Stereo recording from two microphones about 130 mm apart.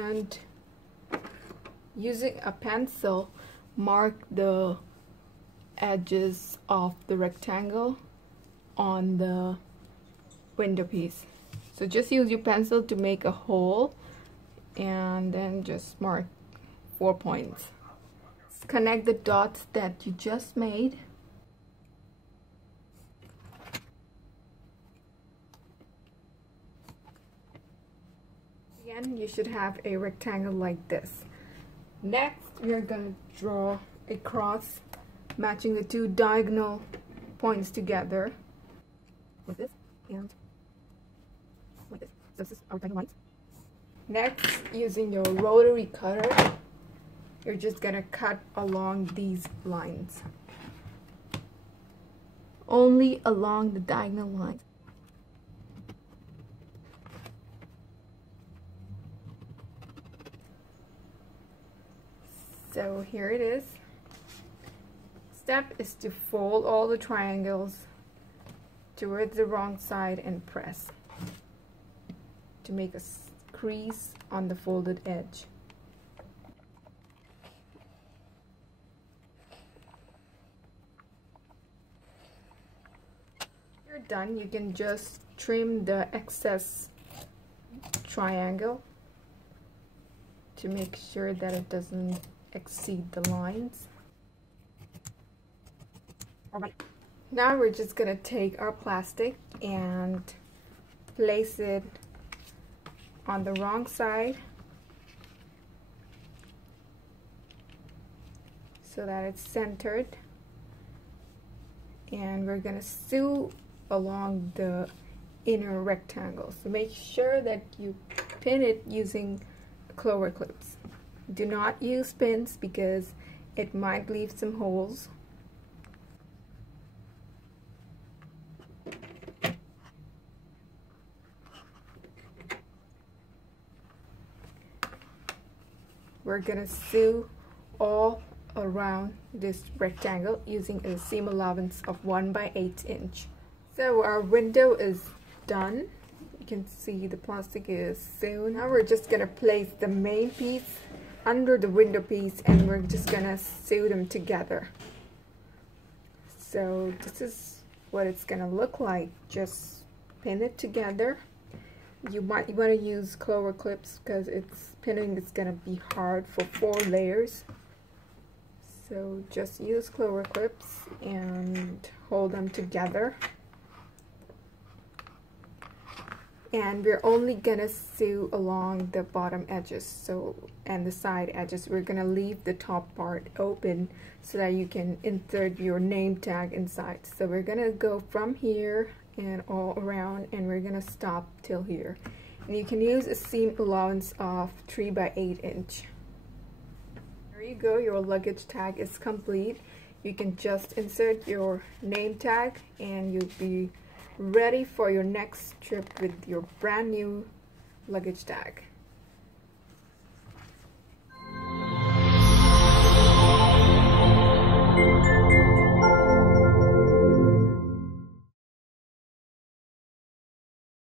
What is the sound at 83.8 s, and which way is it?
A woman's voice, 20° right (ahead or behind).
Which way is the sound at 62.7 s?
20° right (ahead or behind).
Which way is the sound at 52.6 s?
25° right (ahead or behind).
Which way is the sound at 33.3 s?
35° right (ahead or behind).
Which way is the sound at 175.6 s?
Centre (ahead or behind).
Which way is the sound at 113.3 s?
20° right (ahead or behind).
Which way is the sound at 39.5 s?
25° right (ahead or behind).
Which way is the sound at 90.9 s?
30° right (ahead or behind).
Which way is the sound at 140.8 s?
Centre (ahead or behind).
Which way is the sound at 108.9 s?
25° right (ahead or behind).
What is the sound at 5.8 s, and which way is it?
Speech, 50° right (ahead or behind).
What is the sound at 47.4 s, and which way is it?
Speech, 20° right (ahead or behind).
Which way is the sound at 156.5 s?
25° right (ahead or behind).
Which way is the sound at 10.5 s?
55° right (ahead or behind).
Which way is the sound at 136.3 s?
25° right (ahead or behind).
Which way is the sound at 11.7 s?
40° right (ahead or behind).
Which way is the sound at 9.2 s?
35° right (ahead or behind).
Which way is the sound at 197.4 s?
20° right (ahead or behind).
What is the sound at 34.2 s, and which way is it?
Speech, 25° right (ahead or behind).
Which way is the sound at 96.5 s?
15° right (ahead or behind).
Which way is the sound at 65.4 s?
20° right (ahead or behind).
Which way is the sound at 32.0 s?
45° right (ahead or behind).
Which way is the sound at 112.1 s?
25° right (ahead or behind).